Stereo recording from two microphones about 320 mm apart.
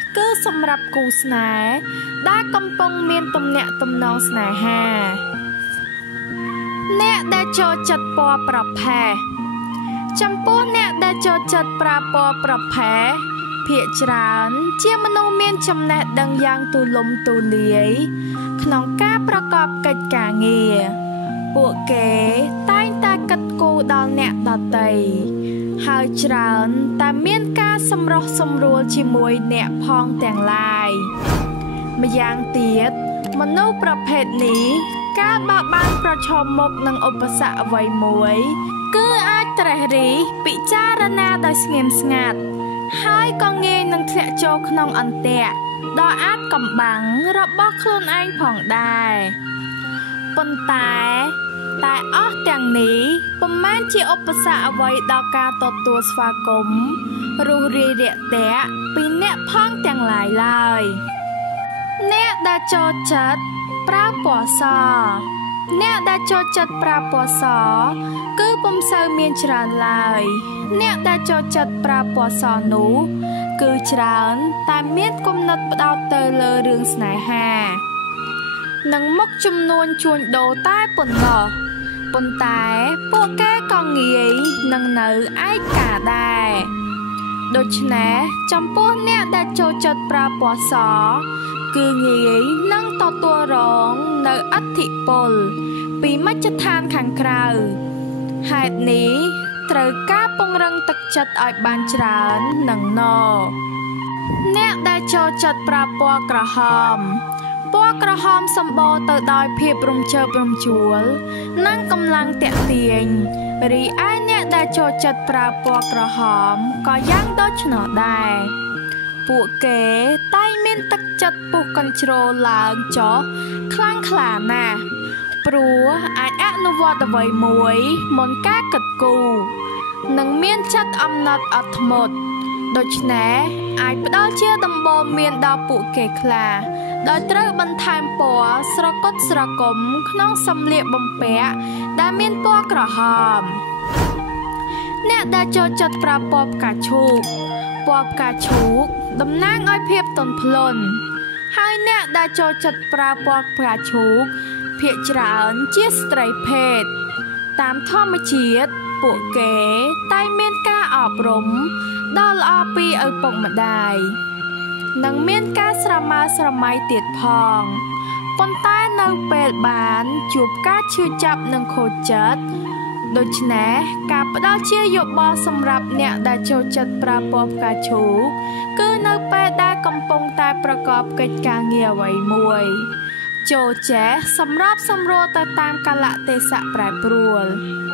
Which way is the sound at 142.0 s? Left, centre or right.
Left.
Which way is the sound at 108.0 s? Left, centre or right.
Left.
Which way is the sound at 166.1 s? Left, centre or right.
Left.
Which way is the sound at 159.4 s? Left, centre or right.
Left.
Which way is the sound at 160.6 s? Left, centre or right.
Left.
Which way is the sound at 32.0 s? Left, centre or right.
Left.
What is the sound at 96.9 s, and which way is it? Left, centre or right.
Speech, left.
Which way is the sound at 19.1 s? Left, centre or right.
Left.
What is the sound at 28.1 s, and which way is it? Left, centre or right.
Speech, left.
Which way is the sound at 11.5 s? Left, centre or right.
Left.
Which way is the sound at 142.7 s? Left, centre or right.
Left.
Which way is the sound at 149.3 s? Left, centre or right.
Left.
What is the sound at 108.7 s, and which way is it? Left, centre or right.
Music, left.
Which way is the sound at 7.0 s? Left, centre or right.
Left.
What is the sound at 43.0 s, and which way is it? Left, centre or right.
Music, left.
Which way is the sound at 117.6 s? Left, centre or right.
Left.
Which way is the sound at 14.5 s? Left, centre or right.
Left.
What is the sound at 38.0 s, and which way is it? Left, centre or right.
Speech, left.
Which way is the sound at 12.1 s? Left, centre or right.
Left.